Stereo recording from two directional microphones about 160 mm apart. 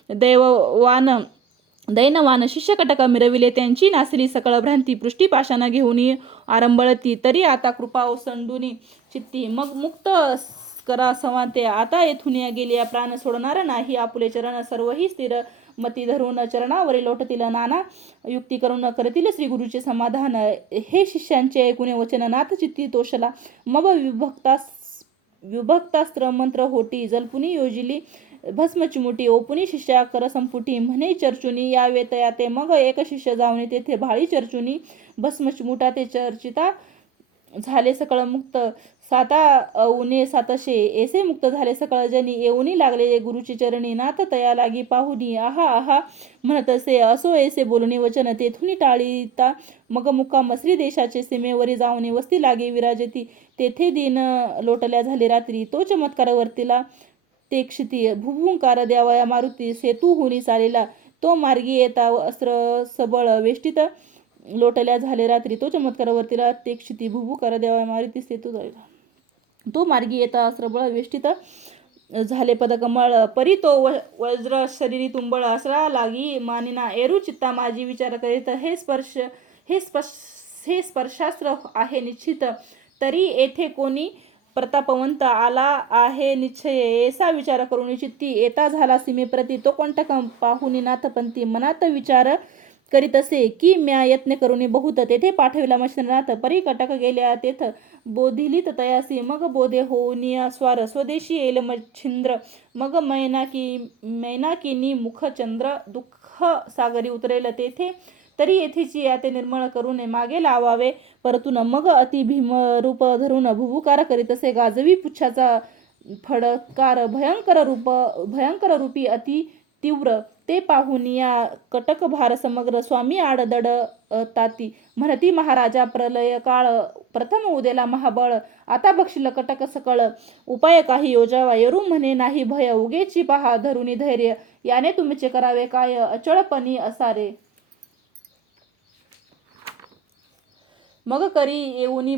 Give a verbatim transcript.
दैववान दैनवान शिष्यकटक मिरविले त्यांची नासिली सकळ भ्रांती पृष्ठी पाशाना घेऊनी आरंबळती तरी आता कृपा ओसंडुनी चित्ती मग मुक्त करा संवाते आता येथून गेली प्राण सोडणार नाही आपुले चरण सर्वही स्थिर मती धरून चरणावरी लोटतील नाना युक्ती करून करतील श्री गुरुचे समाधान हे शिष्यांचे ऐकून वचन नाथ चित्ती तोषला मग विभक्ता विभक्तास्त्र मंत्र होटी जलपुनी योजिली भस्म चिमुटी ओपुनी शिष्या कर संपुटी म्हणे चर्चुनी यावे तया ते मग एक शिष्य जाऊन तेथे भाळी चर्चुनी भस्म चिमुटा ते चर्चिता झाले सकळ मुक्त साता उने सातशे ऐसे मुक्त झाले सकळ जनी येऊनी लागले गुरुची चरणी नाथ तया लागी पाहुनी आहा आहा म्हणत असे असो ऐसे बोलणे वचन तेथुनी टाळीता मग मुक्काम श्री देशाचे सीमेवरी जाऊन वस्ती लागे विराजती तेथे दिन लोटल्या झाले रात्री तो चमत्कार वर्तीला ते क्षिती भुभुंकार द्यावया मारुती सेतू होनी चालेला तो मार्गी येता अस्त्र सबळ वेष्टीत लोटल्या झाले रात्री तो चमत्कार वर्तीला ते क्षिती भुभुंकार द्यावया मारुती सेतू झालेला तो मार्गी येता अस्त्रबळ वेष्टीत झाले पदकमळ परी तो वज्र शरीरी तुंबळ असरा लागी मानिना एरू चित्ता माझी विचार करीत हे स्पर्श हे स्पर्श हे स्पर्शास्त्र आहे निश्चित तरी येथे कोणी प्रतापवंत आला आहे निश्चय ऐसा विचार करून चित्ती येता झाला सीमेप्रती तो कंटक पाहुनी नाथपंथी मनात विचार करीत असे की म्या यत्न करून बहुत तेथे पाठविला मच्छरनाथ परी कटक गेल्या तेथ बोधिलीत तयासी मग बोधे होनिया स्वार स्वदेशी येईल मच्छिंद्र मग मैनाकी मैनाकीनी मुखचंद्र दुःख सागरी उतरेल तेथे तरी येथेची याते निर्मळ करून मागे लावावे परतून मग अति भीमरूप धरून भुभुकार करीत असे गाजवी पुच्छाचा फडकार भयंकर रूप भयंकर रूपी अति तीव्र ते पाहून या कटक भार समग्र स्वामी आडदड ताती म्हणती महाराजा प्रलय काळ प्रथम उदेला महाबळ आता बक्षील कटक सकळ उपाय काही योजावा येरू म्हणे नाही भय उगेची पहा धरुनी धैर्य याने तुमचे करावे काय अचळपणी असारे मग करी येऊनी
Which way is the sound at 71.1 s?
55° right (ahead or behind).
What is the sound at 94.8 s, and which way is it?
A woman's voice, 60° right (ahead or behind).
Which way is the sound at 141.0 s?
30° right (ahead or behind).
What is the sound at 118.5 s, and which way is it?
A woman's voice, 55° right (ahead or behind).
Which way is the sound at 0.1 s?
40° right (ahead or behind).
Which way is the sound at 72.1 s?
45° right (ahead or behind).